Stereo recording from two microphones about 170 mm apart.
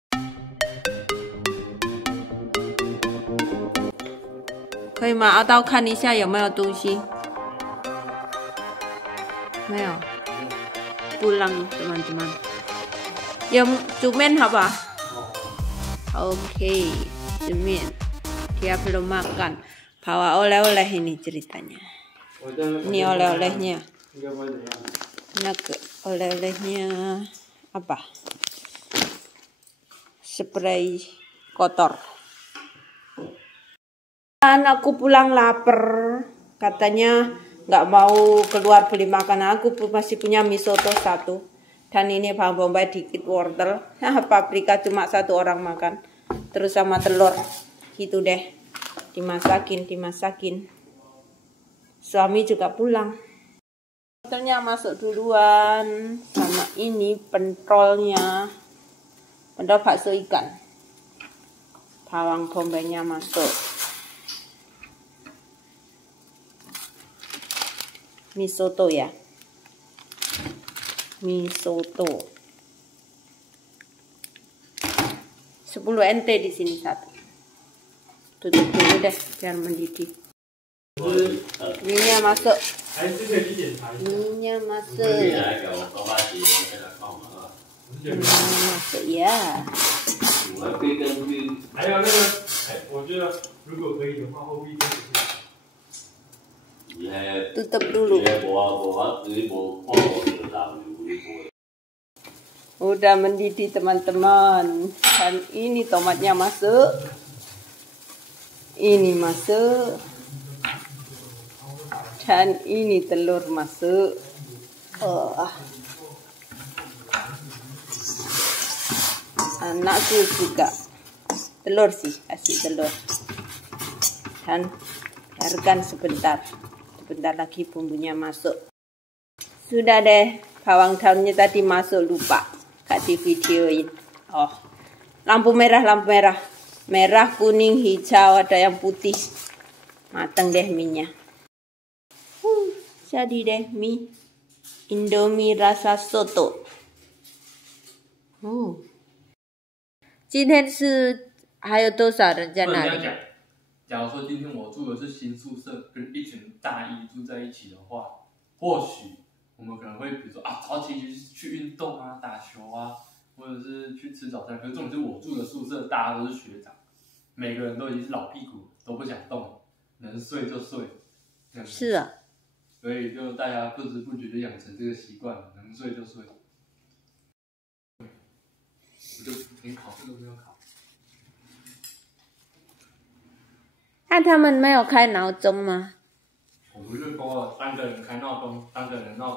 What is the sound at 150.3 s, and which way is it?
A woman's voice, centre (ahead or behind).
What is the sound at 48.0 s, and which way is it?
A child's voice, 5° right (ahead or behind).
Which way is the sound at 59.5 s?
10° right (ahead or behind).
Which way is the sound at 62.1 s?
10° right (ahead or behind).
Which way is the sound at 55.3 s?
10° right (ahead or behind).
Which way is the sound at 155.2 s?
10° right (ahead or behind).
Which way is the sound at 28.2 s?
35° right (ahead or behind).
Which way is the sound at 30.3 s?
Centre (ahead or behind).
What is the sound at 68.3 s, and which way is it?
A child's voice, 10° right (ahead or behind).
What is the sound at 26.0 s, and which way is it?
Speech, 5° right (ahead or behind).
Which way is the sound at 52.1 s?
10° right (ahead or behind).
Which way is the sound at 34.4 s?
5° right (ahead or behind).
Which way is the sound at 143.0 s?
10° right (ahead or behind).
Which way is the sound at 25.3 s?
25° right (ahead or behind).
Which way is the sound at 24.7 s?
5° right (ahead or behind).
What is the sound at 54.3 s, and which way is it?
Speech, 20° right (ahead or behind).